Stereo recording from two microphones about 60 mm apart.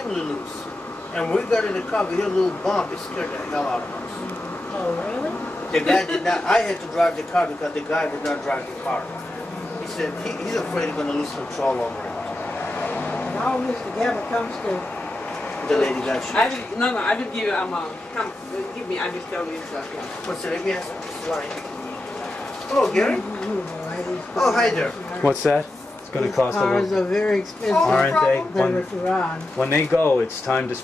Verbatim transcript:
loose. And we got in the car, we heard a little bump. It scared the hell out of us. Oh, really? The guy did not, I had to drive the car because the guy did not drive the car. He said he, he's afraid he's going to lose control over it. And all this together comes to... The lady that she... I just, no, no, I just give you, I'm um, come, give me, I just tell you stuff. Yeah. What's it? Let me ask you. Hello, Gary. Oh, hi there. What's that? It's going to cost a little. Cars are very expensive. Aren't they? When, when they go, it's time to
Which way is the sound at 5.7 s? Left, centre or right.
Centre.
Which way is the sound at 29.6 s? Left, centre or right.
Left.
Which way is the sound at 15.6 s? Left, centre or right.
Centre.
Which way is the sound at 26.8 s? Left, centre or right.
Centre.